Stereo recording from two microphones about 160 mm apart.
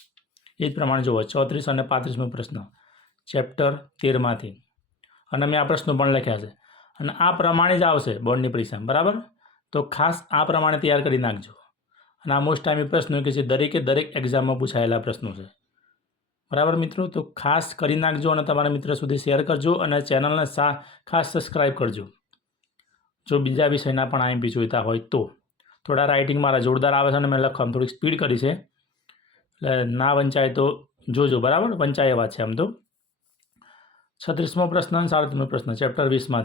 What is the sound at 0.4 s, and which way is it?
Speech, 35° left (ahead or behind).